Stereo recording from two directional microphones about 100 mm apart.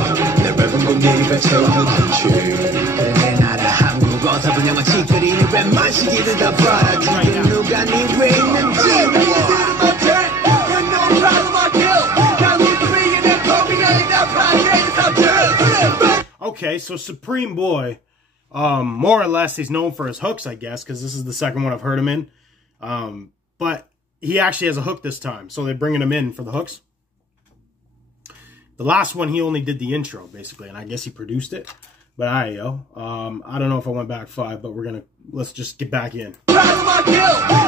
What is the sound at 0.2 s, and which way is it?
Music, 25° right (ahead or behind).